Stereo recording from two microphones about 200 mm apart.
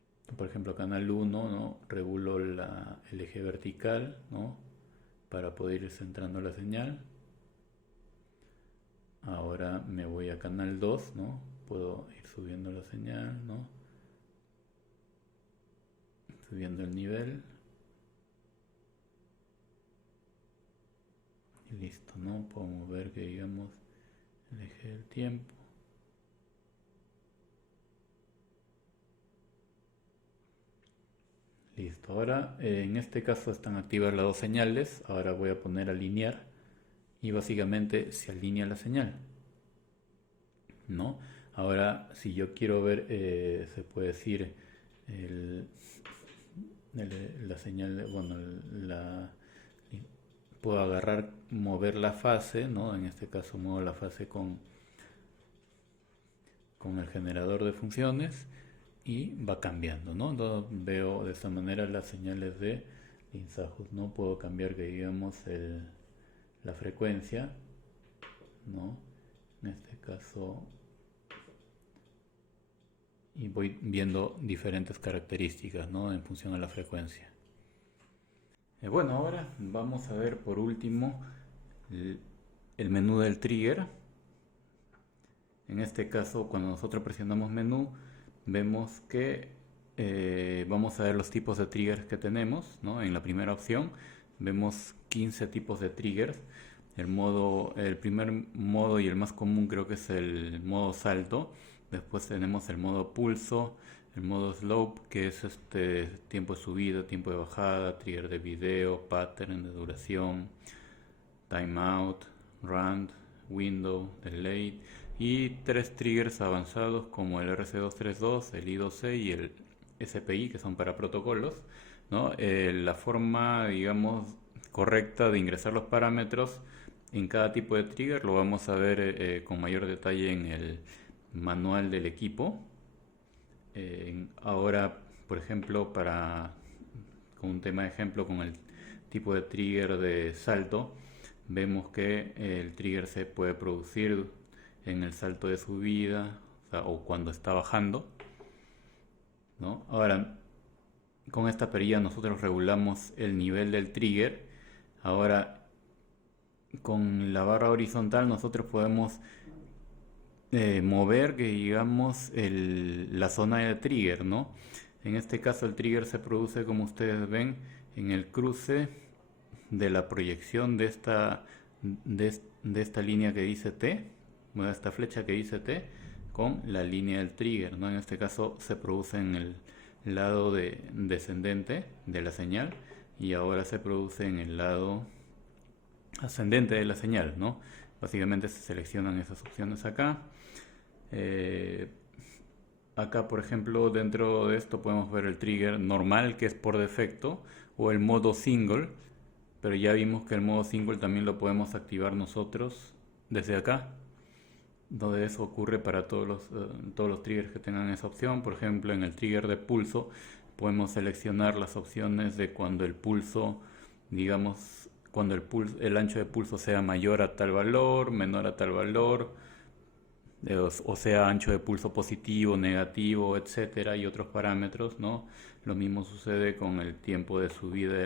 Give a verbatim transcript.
Por ejemplo, canal uno, ¿no? Regulo la, el eje vertical, ¿no? Para poder ir centrando la señal. Ahora me voy a canal dos, ¿no? Puedo ir subiendo la señal, ¿no? Subiendo el nivel. Y listo, ¿no? Podemos ver que digamos el eje del tiempo. Listo, ahora eh, en este caso están activas las dos señales. Ahora voy a poner alinear y básicamente se alinea la señal, ¿no? Ahora si yo quiero ver, eh, se puede decir el, el, la señal, bueno, la, puedo agarrar, mover la fase, ¿no? En este caso muevo la fase con, con el generador de funciones y va cambiando, ¿no? Entonces veo de esta manera las señales de Linshajus, ¿no? Puedo cambiar, que digamos, el, la frecuencia, ¿no? En este caso, y voy viendo diferentes características, ¿no? En función a la frecuencia. Eh, bueno, ahora vamos a ver por último el, el menú del trigger. En este caso, cuando nosotros presionamos menú, vemos que eh, vamos a ver los tipos de triggers que tenemos, ¿no? En la primera opción vemos quince tipos de triggers. El modo, el primer modo y el más común creo que es el modo salto. Después tenemos el modo pulso, el modo slope, que es este tiempo de subida, tiempo de bajada, trigger de video, pattern de duración, timeout, rand, window, delay, y tres triggers avanzados como el R C doscientos treinta y dos, el I dos C y el S P I, que son para protocolos, ¿no? Eh, la forma, digamos, correcta de ingresar los parámetros en cada tipo de trigger lo vamos a ver eh, con mayor detalle en el manual del equipo. Eh, ahora, por ejemplo, para con un tema de ejemplo con el tipo de trigger de salto, vemos que el trigger se puede producir en el salto de subida, o sea, o cuando está bajando, ¿no? Ahora, con esta perilla nosotros regulamos el nivel del trigger. Ahora, con la barra horizontal nosotros podemos eh, mover, que digamos, el, la zona de trigger, ¿no? En este caso el trigger se produce, como ustedes ven, en el cruce de la proyección de esta, de, de esta línea que dice T, bueno, esta flecha que dice T, con la línea del trigger, ¿no? En este caso se produce en el lado de, descendente de la señal, y ahora se produce en el lado ascendente de la señal, ¿no? Básicamente se seleccionan esas opciones acá. Eh, acá, por ejemplo, dentro de esto podemos ver el trigger normal, que es por defecto, o el modo single, pero ya vimos que el modo single también lo podemos activar nosotros desde acá, donde eso ocurre para todos los, uh, todos los triggers que tengan esa opción. Por ejemplo, en el trigger de pulso podemos seleccionar las opciones de cuando el pulso, digamos, cuando el, pulso, el ancho de pulso sea mayor a tal valor, menor a tal valor, eh, o, o sea ancho de pulso positivo, negativo, etcétera, y otros parámetros, ¿no? Lo mismo sucede con el tiempo de subida de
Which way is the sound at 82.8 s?
60° left (ahead or behind).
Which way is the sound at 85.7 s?
65° left (ahead or behind).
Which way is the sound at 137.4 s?
70° left (ahead or behind).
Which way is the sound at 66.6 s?
55° left (ahead or behind).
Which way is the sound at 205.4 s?
70° left (ahead or behind).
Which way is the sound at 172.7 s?
60° left (ahead or behind).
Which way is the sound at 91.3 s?
55° left (ahead or behind).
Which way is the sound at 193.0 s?
50° left (ahead or behind).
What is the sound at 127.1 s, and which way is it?
Speech, 65° left (ahead or behind).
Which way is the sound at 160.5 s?
60° left (ahead or behind).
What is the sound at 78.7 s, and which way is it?
A man's voice, 60° left (ahead or behind).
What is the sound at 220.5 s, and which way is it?
Speech, 60° left (ahead or behind).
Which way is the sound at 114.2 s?
65° left (ahead or behind).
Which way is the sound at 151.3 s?
60° left (ahead or behind).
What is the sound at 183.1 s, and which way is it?
Speech, 65° left (ahead or behind).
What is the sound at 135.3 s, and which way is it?
Speech, 55° left (ahead or behind).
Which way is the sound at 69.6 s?
50° left (ahead or behind).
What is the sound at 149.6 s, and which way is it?
A man's voice, 70° left (ahead or behind).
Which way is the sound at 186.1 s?
60° left (ahead or behind).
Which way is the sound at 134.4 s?
65° left (ahead or behind).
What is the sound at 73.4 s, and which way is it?
Speech, 55° left (ahead or behind).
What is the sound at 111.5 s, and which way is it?
Speech, 65° left (ahead or behind).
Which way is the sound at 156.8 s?
65° left (ahead or behind).